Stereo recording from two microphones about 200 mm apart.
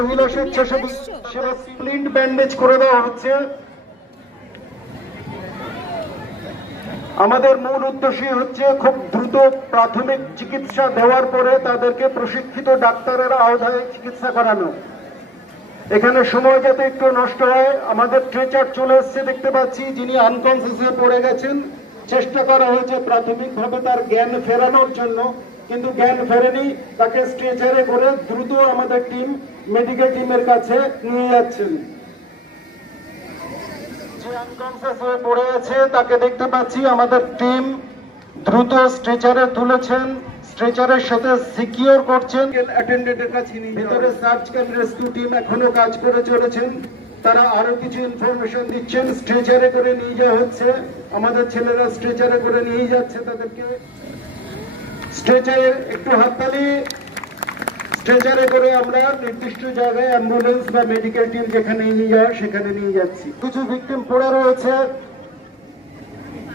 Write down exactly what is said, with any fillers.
মহিলা স্বেচ্ছাসেবী সেবা স্প্লিন্ট ব্যান্ডেজ করে দেওয়া হচ্ছে। আমাদের মূল উদ্দেশ্যই হচ্ছে খুব দ্রুত প্রাথমিক চিকিৎসা দেওয়ার পরে তাদেরকে প্রশিক্ষিত ডাক্তারের আওতায় চিকিৎসা করানো। এখানে সময় যাতে একটু নষ্ট হয়, আমাদের ট্রেচার চলে এসছে দেখতে পাচ্ছি, যিনি আনকনসিয়াস হয়ে পড়ে গেছেন। চেষ্টা করা হয়েছে প্রাথমিকভাবে তার জ্ঞান ফেরানোর জন্য, কিন্তু জ্ঞান ফেরেনি। তাকে স্ট্রেচারে করে দ্রুত আমাদের টিম মেডিকেল টিমের কাছে নিয়ে যাচ্ছেন। যে আনকনসিয়াস হয়ে পড়ে আছে তাকে দেখতে পাচ্ছি আমাদের টিম দ্রুত স্ট্রেচারে তুলেছেন, স্ট্রেচারের সাথে সিকিউর করছেন। অ্যাটেন্ডেন্টের কাছে ভিতরে সার্চ অ্যান্ড রেস্কিউ টিম এখনো কাজ করে চলেছেন, তারা আরো কিছু ইনফরমেশন দিচ্ছেন। স্ট্রেচারে করে নিয়ে যাওয়া হচ্ছে, আমাদের ছেলেরা স্ট্রেচারে করে নিয়ে যাচ্ছে তাদেরকে। স্ট্রেচারে একটু হাততালি। স্ট্রেচারে করে আমরা নির্দিষ্ট জায়গায় অ্যাম্বুলেন্স বা মেডিকেল টিম যেখানে নিয়ে যাওয়া সেখানে নিয়ে যাচ্ছি। কিছু ভিকটিম পড়ে রয়েছে,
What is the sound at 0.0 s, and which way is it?
Speech, 20° left (ahead or behind).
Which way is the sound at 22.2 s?
35° left (ahead or behind).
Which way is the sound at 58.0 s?
60° left (ahead or behind).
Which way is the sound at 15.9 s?
10° left (ahead or behind).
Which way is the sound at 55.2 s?
50° left (ahead or behind).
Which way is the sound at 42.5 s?
55° left (ahead or behind).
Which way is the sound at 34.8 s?
5° right (ahead or behind).